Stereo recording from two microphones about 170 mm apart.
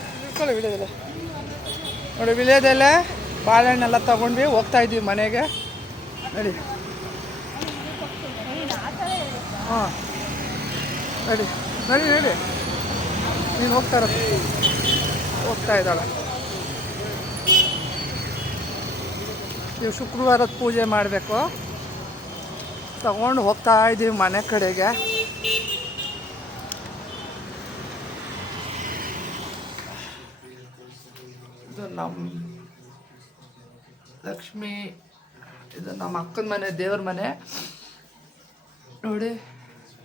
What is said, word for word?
ವಿಳೆದೆಲೆ ನೋಡಿ, ವಿಳೆದೆಲೆ ಬಾಳೆಹಣ್ಣೆಲ್ಲ ತೊಗೊಂಡ್ವಿ, ಹೋಗ್ತಾ ಇದ್ವಿ ಮನೆಗೆ ನೋಡಿ. ಹಾಂ ನಡಿ ನಡಿ ನಡಿ, ನೀನು ಹೋಗ್ತಾ ಇರೋ ಹೋಗ್ತಾ ಇದ್ದಾಳೆ. ನೀವು ಶುಕ್ರವಾರದ ಪೂಜೆ ಮಾಡಬೇಕು, ತಗೊಂಡು ಹೋಗ್ತಾ ಇದ್ದೀವಿ ಮನೆ ಕಡೆಗೆ. ಇದು ನಮ್ಮ ಲಕ್ಷ್ಮಿ, ಇದು ನಮ್ಮ ಅಕ್ಕನ ಮನೆ, ದೇವ್ರ ಮನೆ ನೋಡಿ.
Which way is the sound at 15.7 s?
10° left (ahead or behind).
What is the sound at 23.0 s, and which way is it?
Speech, 15° left (ahead or behind).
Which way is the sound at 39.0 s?
5° left (ahead or behind).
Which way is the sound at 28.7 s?
55° right (ahead or behind).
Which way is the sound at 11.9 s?
20° left (ahead or behind).